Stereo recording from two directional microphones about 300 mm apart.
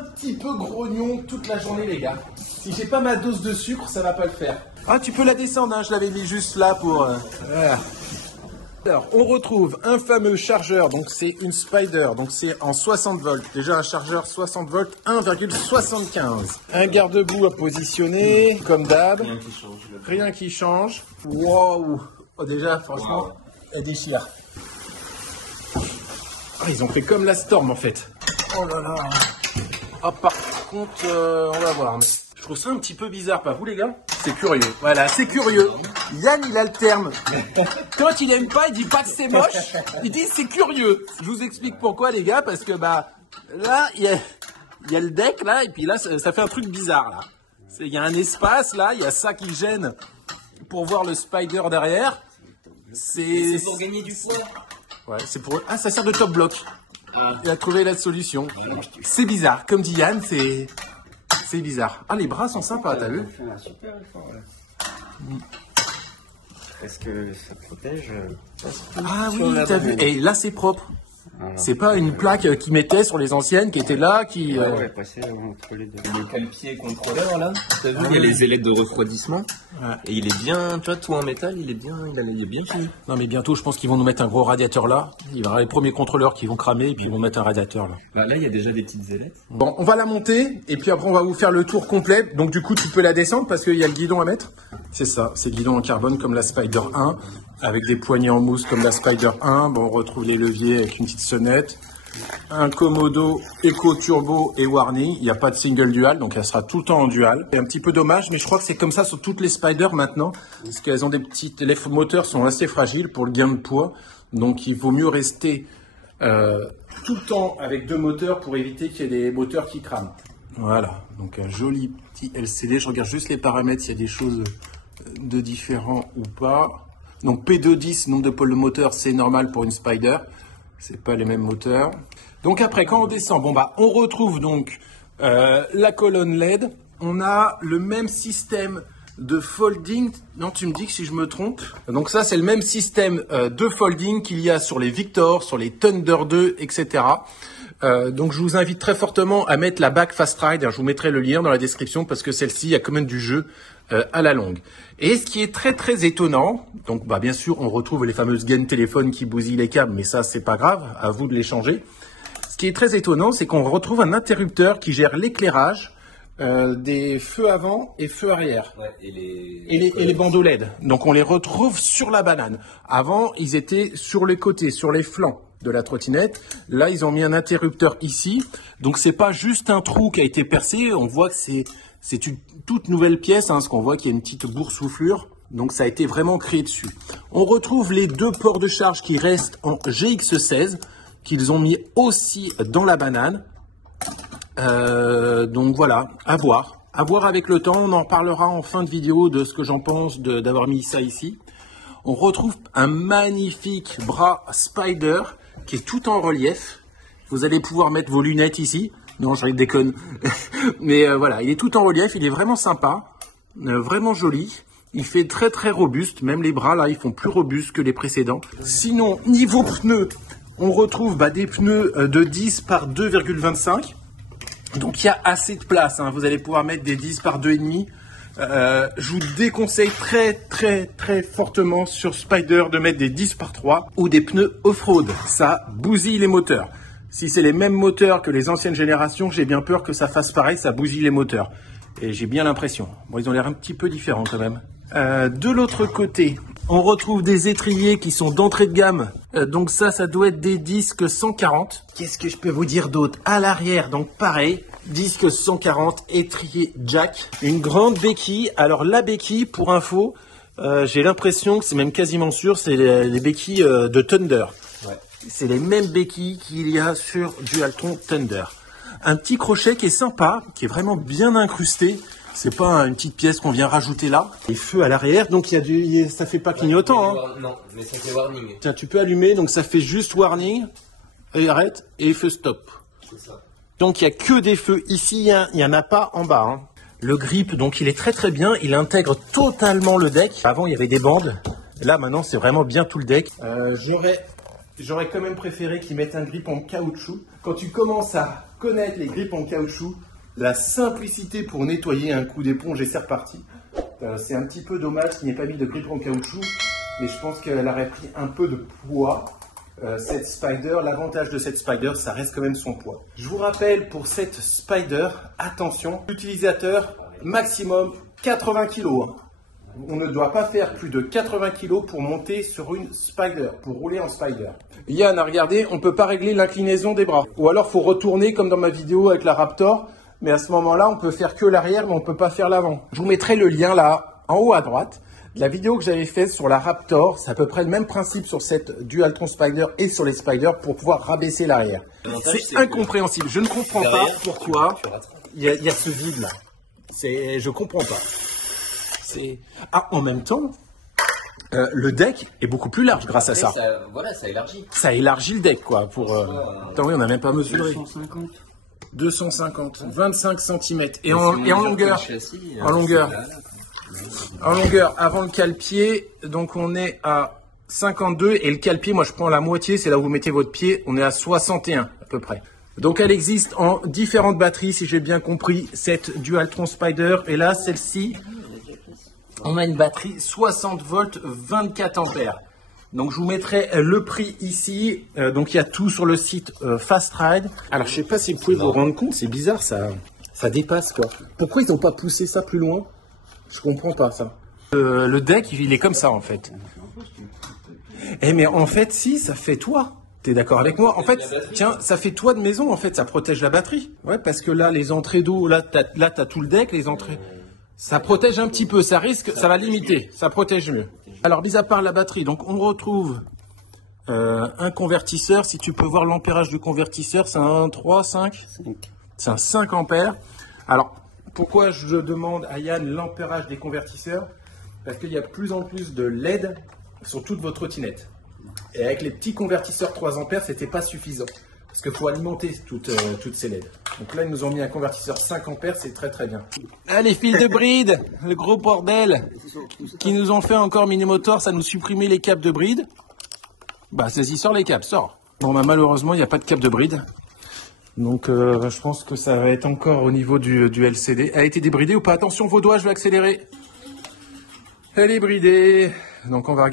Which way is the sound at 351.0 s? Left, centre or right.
Centre.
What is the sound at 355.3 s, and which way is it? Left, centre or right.
Speech, centre.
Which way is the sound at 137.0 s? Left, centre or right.
Centre.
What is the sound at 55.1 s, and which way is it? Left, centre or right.
Speech, centre.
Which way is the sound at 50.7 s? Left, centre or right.
Centre.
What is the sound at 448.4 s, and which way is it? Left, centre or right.
Speech, centre.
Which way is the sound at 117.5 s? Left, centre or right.
Centre.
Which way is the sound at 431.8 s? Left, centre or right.
Centre.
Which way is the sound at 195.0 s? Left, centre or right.
Centre.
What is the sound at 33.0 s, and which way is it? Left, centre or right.
Speech, centre.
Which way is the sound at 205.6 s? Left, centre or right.
Centre.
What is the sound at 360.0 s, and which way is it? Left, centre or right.
Speech, centre.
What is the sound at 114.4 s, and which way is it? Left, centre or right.
Speech, centre.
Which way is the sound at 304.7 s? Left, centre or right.
Centre.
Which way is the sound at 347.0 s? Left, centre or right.
Centre.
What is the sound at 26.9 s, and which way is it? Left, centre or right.
Speech, left.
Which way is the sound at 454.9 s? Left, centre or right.
Left.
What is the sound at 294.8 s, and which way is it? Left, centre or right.
Speech, centre.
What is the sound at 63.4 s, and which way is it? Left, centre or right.
Speech, left.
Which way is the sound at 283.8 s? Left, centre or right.
Centre.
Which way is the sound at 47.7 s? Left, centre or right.
Centre.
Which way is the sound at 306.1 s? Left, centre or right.
Centre.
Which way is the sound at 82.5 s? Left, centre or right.
Right.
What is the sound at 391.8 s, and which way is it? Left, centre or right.
Speech, centre.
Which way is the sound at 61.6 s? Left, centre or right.
Centre.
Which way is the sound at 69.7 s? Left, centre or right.
Centre.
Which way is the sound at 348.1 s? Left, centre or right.
Centre.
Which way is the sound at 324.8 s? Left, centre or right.
Centre.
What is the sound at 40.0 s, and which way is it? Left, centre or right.
Speech, centre.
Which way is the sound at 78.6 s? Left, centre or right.
Right.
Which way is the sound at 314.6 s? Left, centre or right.
Centre.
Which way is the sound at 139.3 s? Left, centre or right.
Centre.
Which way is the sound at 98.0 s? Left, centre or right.
Centre.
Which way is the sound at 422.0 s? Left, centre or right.
Centre.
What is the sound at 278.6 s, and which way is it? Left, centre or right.
A man's voice, centre.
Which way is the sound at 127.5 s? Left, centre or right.
Left.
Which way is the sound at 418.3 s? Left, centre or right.
Centre.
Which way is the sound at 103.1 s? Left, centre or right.
Centre.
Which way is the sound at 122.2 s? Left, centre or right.
Left.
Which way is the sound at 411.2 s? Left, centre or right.
Centre.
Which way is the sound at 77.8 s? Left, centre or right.
Right.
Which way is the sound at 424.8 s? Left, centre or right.
Centre.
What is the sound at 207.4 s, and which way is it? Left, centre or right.
Speech, centre.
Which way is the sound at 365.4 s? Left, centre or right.
Centre.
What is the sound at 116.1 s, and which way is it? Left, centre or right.
Speech, left.